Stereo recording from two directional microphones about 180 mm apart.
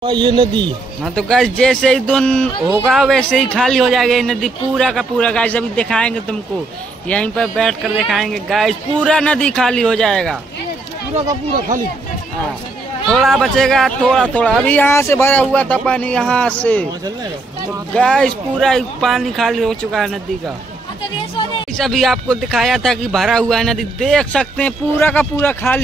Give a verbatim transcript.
ये नदी। हाँ तो गाइस जैसे ही धुन होगा वैसे ही खाली हो जाएगा ये नदी पूरा का पूरा। गाइस अभी दिखाएंगे तुमको, यहीं पर बैठ कर दिखाएंगे गाइस। पूरा नदी खाली हो जाएगा, पूरा का पूरा खाली। हाँ थोड़ा बचेगा, थोड़ा थोड़ा। अभी यहाँ से भरा हुआ था पानी, यहाँ से तो गाइस पूरा पानी खाली हो चुका है नदी का। अभी आपको दिखाया था कि भरा हुआ है नदी, देख सकते हैं पूरा का पूरा खाली।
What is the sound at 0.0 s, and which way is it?
Speech, 25° right (ahead or behind).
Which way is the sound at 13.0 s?
Centre (ahead or behind).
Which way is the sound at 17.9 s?
5° left (ahead or behind).